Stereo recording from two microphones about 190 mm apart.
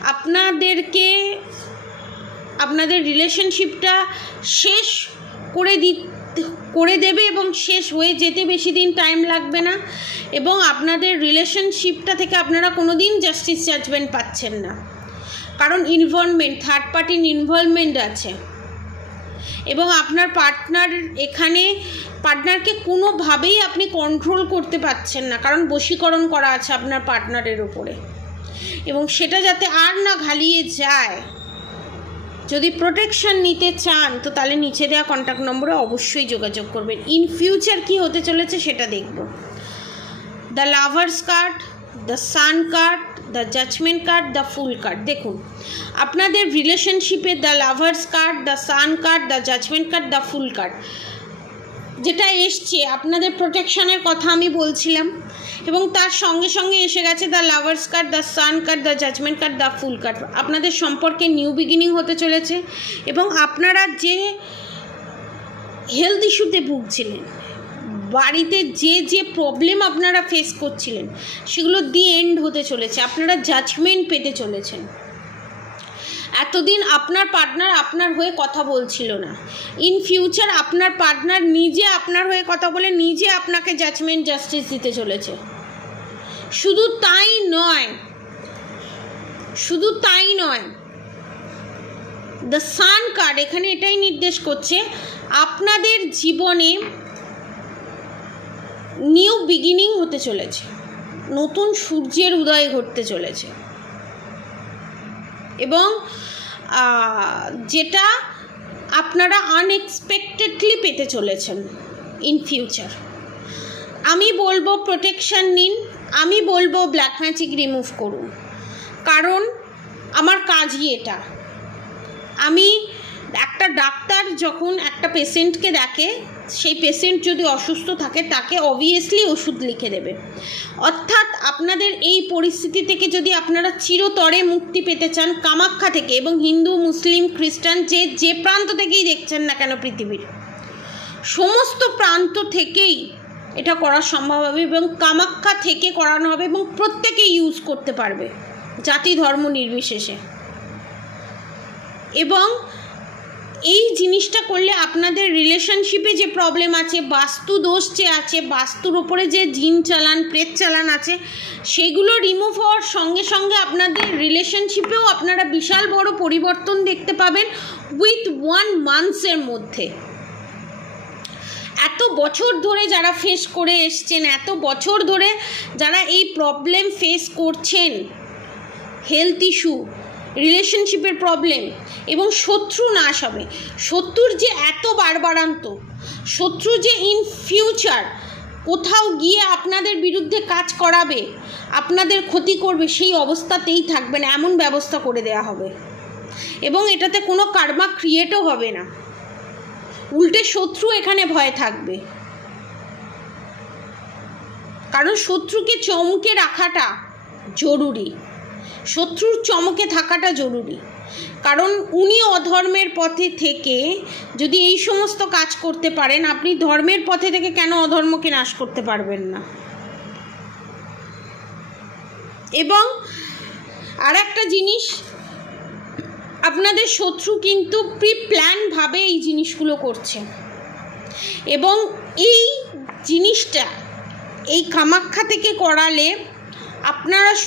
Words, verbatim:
আপনাদেরকে আপনাদের রিলেশনশিপটা শেষ করে দি করে দেবে এবং শেষ হয়ে যেতে বেশি দিন টাইম লাগবে না, এবং আপনাদের রিলেশনশিপটা থেকে আপনারা কোনো দিন জাস্টিস জাজমেন্ট পাচ্ছেন না, কারণ ইনভলভমেন্ট, থার্ড পার্টির ইনভলভমেন্ট আছে। এবং আপনার পার্টনার এখানে পার্টনারকে কোনোভাবেই আপনি কন্ট্রোল করতে পারছেন না, কারণ বশীকরণ করা আছে আপনার পার্টনারের উপরে, এবং সেটা যাতে আর না ঘালিয়ে যায়, যদি প্রোটেকশন নিতে চান তো তাহলে নিচে দেওয়া কন্ট্যাক্ট নম্বরে অবশ্যই যোগাযোগ করবেন। ইন ফিউচার কি হতে চলেছে সেটা দেখব। The lovers card, the sun card, the judgement card, the fool card. দেখুন আপনাদের রিলেশনশিপে the lovers card, the sun card, the judgement card, the fool card যেটা এসছে, আপনাদের প্রোটেকশনের কথা আমি বলছিলাম, এবং তার সঙ্গে সঙ্গে এসে গেছে the lovers card, the sun card, the judgement card, the fool card. আপনাদের সম্পর্কে নিউ বিগিনিং হতে চলেছে, এবং আপনারা যে হেলথ ইস্যুতে ভুগছিলেন, বাড়িতে যে যে প্রবলেম আপনারা ফেস করছিলেন, সেগুলো দি এন্ড হতে চলেছে, আপনারা জাজমেন্ট পেতে চলেছেন। এতদিন আপনার পার্টনার আপনার হয়ে কথা বলছিল না, ইন ফিউচার আপনার পার্টনার নিজে আপনার হয়ে কথা বলে নিজে আপনাকে জাজমেন্ট জাস্টিস দিতে চলেছে। শুধু তাই নয়, শুধু তাই নয় দ্য সান কার্ড এখানে এটাই নির্দেশ করছে আপনাদের জীবনে নিউ বিগিনিং হতে চলেছে, নতুন সূর্যের উদয় ঘটতে চলেছে, এবং যেটা আপনারা আনএক্সপেক্টেডলি পেতে চলেছেন ইন ফিউচার। আমি বলবো প্রোটেকশন নিন, আমি বলবো ব্ল্যাক ম্যাজিক রিমুভ করুন, কারণ আমার কাজই এটা। আমি একটা ডাক্তার যখন একটা পেশেন্টকে দেখে, সেই পেশেন্ট যদি অসুস্থ থাকে তাকে অবভিয়াসলি ওষুধ লিখে দেবে। অর্থাৎ আপনাদের এই পরিস্থিতি থেকে যদি আপনারা চিরতরে মুক্তি পেতে চান কামাখ্যা থেকে, এবং হিন্দু মুসলিম খ্রিস্টান যে যে প্রান্ত থেকেই দেখছেন না কেন, পৃথিবীর সমস্ত প্রান্ত থেকেই এটা করা সম্ভব হবে, এবং কামাখ্যা থেকে করানো হবে, এবং প্রত্যেকেই ইউজ করতে পারবে জাতি ধর্ম নির্বিশেষে। এবং এই জিনিসটা করলে আপনাদের রিলেশনশিপে যে প্রবলেম আছে, বাস্তু দোষ যে আছে, বাস্তুর ওপরে যে জিন চালান প্রেত চালান আছে, সেগুলো রিমুভ হওয়ার সঙ্গে সঙ্গে আপনাদের রিলেশনশিপেও আপনারা বিশাল বড় পরিবর্তন দেখতে পাবেন উইথ ওয়ান মান্থসের মধ্যে। এত বছর ধরে যারা ফেস করে এসছেন, এত বছর ধরে যারা এই প্রবলেম ফেস করছেন, হেলথ ইস্যু, রিলেশনশিপের প্রবলেম, এবং শত্রু নাশ হবে। শত্রুর যে এত বাড়বাড়ান্ত, শত্রু যে ইন ফিউচার কোথাও গিয়ে আপনাদের বিরুদ্ধে কাজ করাবে, আপনাদের ক্ষতি করবে, সেই অবস্থাতেই থাকবে না, এমন ব্যবস্থা করে দেওয়া হবে। এবং এটাতে কোনো কার্মা ক্রিয়েটও হবে না, উল্টে শত্রু এখানে ভয় থাকবে, কারণ শত্রুকে চমকে রাখাটা জরুরি, শত্রুর চমকে থাকাটা জরুরি। কারণ উনি অধর্মের পথে থেকে যদি এই সমস্ত কাজ করতে পারেন, আপনি ধর্মের পথে থেকে কেন অধর্মকে নাশ করতে পারবেন না? এবং আর একটা জিনিস, আপনাদের শত্রু কিন্তু প্রি প্ল্যানভাবে এই জিনিসগুলো করছে, এবং এই জিনিসটা এই কামাখ্যা থেকে করালে আপনারা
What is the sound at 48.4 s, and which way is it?
A woman's voice, 25° right (ahead or behind).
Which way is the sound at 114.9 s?
25° right (ahead or behind).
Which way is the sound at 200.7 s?
25° right (ahead or behind).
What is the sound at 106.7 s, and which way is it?
A woman's voice, 25° right (ahead or behind).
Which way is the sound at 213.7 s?
20° right (ahead or behind).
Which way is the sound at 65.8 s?
25° right (ahead or behind).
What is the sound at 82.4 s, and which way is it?
Speech, 15° right (ahead or behind).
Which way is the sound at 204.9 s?
20° right (ahead or behind).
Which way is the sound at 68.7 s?
25° right (ahead or behind).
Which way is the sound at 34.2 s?
10° left (ahead or behind).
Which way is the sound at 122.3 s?
20° right (ahead or behind).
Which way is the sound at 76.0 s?
20° right (ahead or behind).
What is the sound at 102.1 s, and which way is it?
A woman's voice, 30° right (ahead or behind).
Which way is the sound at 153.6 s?
25° right (ahead or behind).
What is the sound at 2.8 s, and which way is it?
Speech, 25° right (ahead or behind).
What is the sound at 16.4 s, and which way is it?
Speech, 25° right (ahead or behind).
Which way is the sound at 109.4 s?
25° right (ahead or behind).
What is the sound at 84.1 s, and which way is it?
A woman's voice, 25° right (ahead or behind).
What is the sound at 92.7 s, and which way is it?
A woman's voice, 25° right (ahead or behind).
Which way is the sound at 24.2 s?
25° right (ahead or behind).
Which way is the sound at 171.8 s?
25° right (ahead or behind).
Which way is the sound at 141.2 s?
30° right (ahead or behind).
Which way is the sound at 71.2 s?
25° right (ahead or behind).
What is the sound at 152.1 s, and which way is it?
A woman's voice, 20° right (ahead or behind).